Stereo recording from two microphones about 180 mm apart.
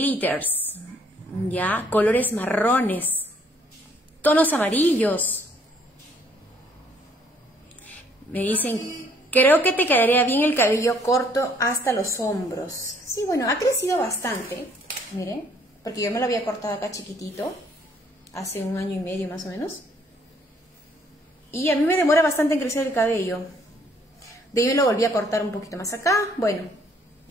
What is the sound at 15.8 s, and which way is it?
A woman's voice, 20° left (ahead or behind).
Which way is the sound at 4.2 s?
10° left (ahead or behind).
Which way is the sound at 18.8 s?
15° left (ahead or behind).